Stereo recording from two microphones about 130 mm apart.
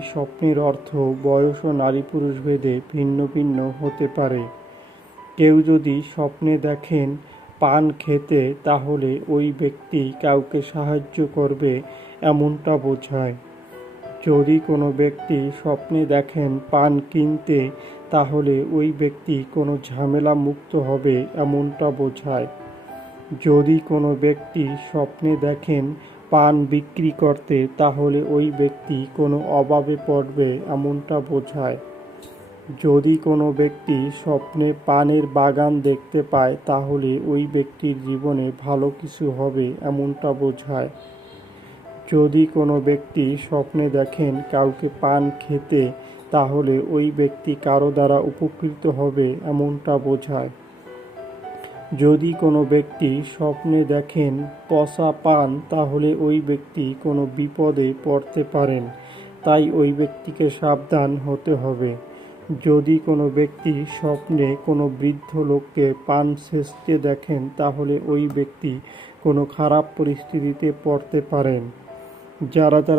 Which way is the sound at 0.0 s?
40° right (ahead or behind).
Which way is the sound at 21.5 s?
35° right (ahead or behind).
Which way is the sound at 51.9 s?
35° right (ahead or behind).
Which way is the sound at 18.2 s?
40° right (ahead or behind).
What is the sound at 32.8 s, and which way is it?
Speech, 30° right (ahead or behind).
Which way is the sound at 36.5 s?
40° right (ahead or behind).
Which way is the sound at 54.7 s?
35° right (ahead or behind).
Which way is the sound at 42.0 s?
35° right (ahead or behind).